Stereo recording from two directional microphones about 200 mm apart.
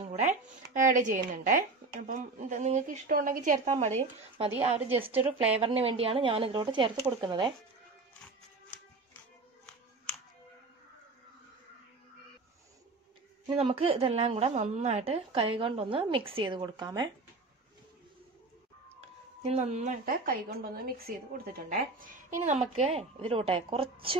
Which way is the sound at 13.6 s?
30° right (ahead or behind).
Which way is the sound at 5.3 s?
30° right (ahead or behind).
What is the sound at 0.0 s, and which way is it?
Speech, 35° right (ahead or behind).